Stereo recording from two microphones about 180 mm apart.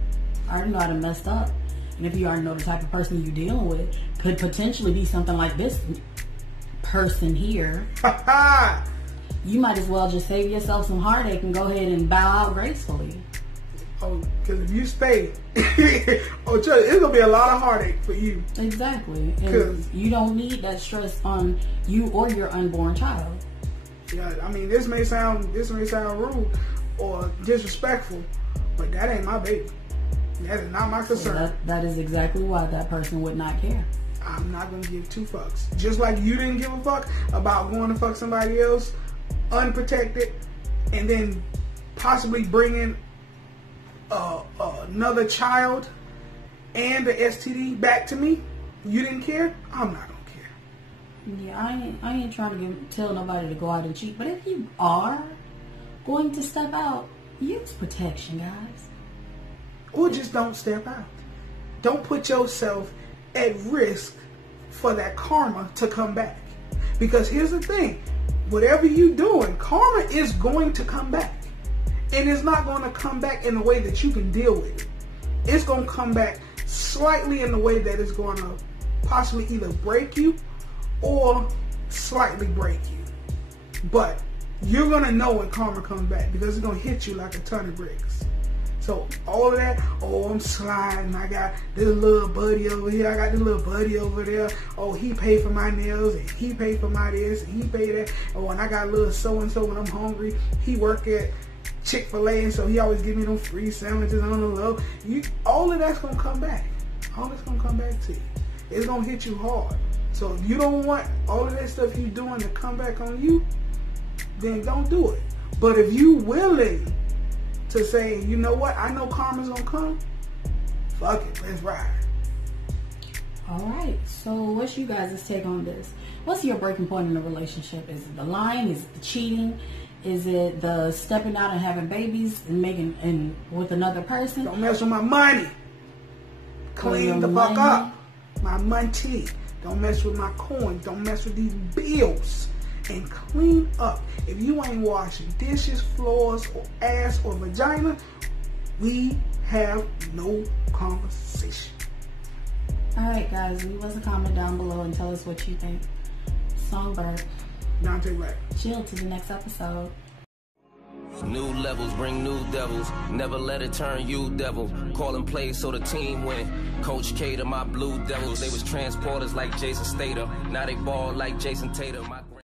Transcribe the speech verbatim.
I already know I done messed up. And if you already know the type of person you're dealing with, could potentially be something like this person here. You might as well just save yourself some heartache and go ahead and bow out gracefully. Oh, because if you stay, oh, trust, it's gonna be a lot of heartache for you. Exactly, and you don't need that stress on you or your unborn child. Yeah, I mean, this may sound this may sound rude or disrespectful, but that ain't my baby. That is not my concern. So that, that is exactly why that person would not care. I'm not gonna give two fucks. Just like you didn't give a fuck about going to fuck somebody else unprotected, and then possibly bringing uh, uh, another child and the S T D back to me. You didn't care. I'm not gonna care. Yeah, I ain't. I ain't trying to give, tell nobody to go out and cheat. But if you are going to step out, use protection, guys. Or just don't step out. Don't put yourself at risk for that karma to come back. Because here's the thing. Whatever you're doing, karma is going to come back. And it's not going to come back in a way that you can deal with it. It's going to come back slightly in the way that it's going to possibly either break you or slightly break you. But you're going to know when karma comes back because it's going to hit you like a ton of bricks. So all of that, oh, I'm sliding, I got this little buddy over here, I got this little buddy over there, oh, he paid for my nails, and he paid for my this, and he paid that, oh, and I got a little so-and-so when I'm hungry, he work at Chick-fil-A, and so he always give me them free sandwiches on the low. You, all of that's going to come back. All that's going to come back to you. It's going to hit you hard. So if you don't want all of that stuff you're doing to come back on you, then don't do it. But if you willing to say, you know what, I know karma's gonna come, fuck it, let's ride. Alright, so what's you guys' take on this? What's your breaking point in a relationship? Is it the lying? Is it the cheating? Is it the stepping out and having babies and making and with another person? Don't mess with my money. Clean the fuck up. My money. Don't mess with my coins. Don't mess with these bills. And clean up. If you ain't washing dishes, floors, or ass, or vagina, we have no conversation. Alright guys, leave us a comment down below and tell us what you think. Songbird. Dante Black. Chill to the next episode. New levels bring new devils. Never let it turn you devil. Calling plays so the team win. Coach K to my Blue Devils. They was transporters like Jason Statham. Now they ball like Jason Tatum. My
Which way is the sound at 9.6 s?
30° left (ahead or behind).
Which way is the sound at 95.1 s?
20° right (ahead or behind).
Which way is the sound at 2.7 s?
30° left (ahead or behind).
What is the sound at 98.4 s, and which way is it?
Music, 20° right (ahead or behind).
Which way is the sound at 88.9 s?
15° right (ahead or behind).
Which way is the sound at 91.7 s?
20° right (ahead or behind).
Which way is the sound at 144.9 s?
20° right (ahead or behind).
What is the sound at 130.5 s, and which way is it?
Speech, 30° left (ahead or behind).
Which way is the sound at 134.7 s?
20° right (ahead or behind).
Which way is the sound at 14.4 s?
15° right (ahead or behind).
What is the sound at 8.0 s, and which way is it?
Speech, 15° right (ahead or behind).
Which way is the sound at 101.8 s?
15° right (ahead or behind).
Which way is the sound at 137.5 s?
20° right (ahead or behind).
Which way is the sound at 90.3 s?
15° right (ahead or behind).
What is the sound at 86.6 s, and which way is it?
Music, 20° right (ahead or behind).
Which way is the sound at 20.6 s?
35° left (ahead or behind).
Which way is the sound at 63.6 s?
20° right (ahead or behind).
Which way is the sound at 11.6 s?
30° left (ahead or behind).